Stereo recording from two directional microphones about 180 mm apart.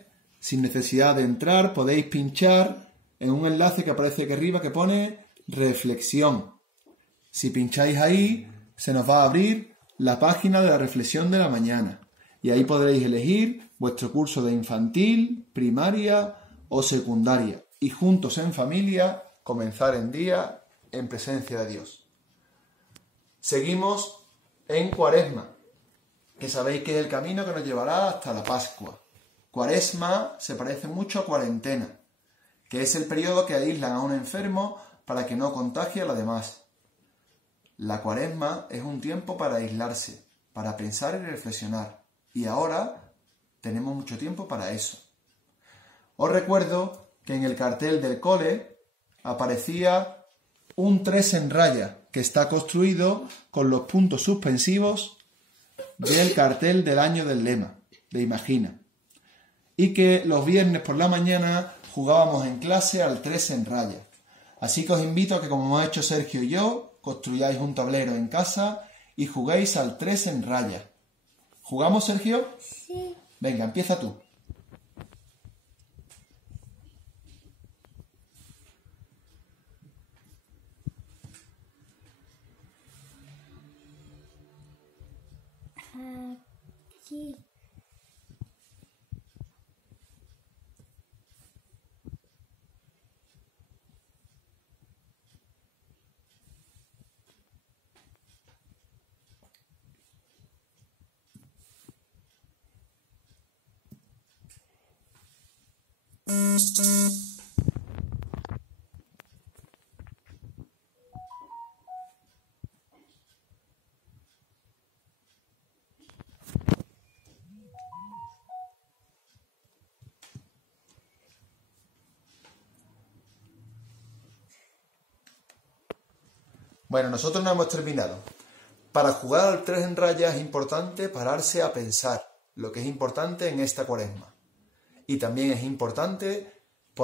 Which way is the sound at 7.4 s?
50° right (ahead or behind).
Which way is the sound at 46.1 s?
20° left (ahead or behind).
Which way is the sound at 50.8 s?
45° right (ahead or behind).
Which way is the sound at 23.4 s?
10° left (ahead or behind).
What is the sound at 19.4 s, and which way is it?
Speech, 15° right (ahead or behind).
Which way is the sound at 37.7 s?
15° left (ahead or behind).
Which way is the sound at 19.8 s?
5° left (ahead or behind).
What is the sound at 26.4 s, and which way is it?
Speech, 10° left (ahead or behind).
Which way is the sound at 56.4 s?
45° right (ahead or behind).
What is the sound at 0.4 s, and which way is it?
Speech, 50° right (ahead or behind).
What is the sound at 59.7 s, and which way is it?
Speech, 45° right (ahead or behind).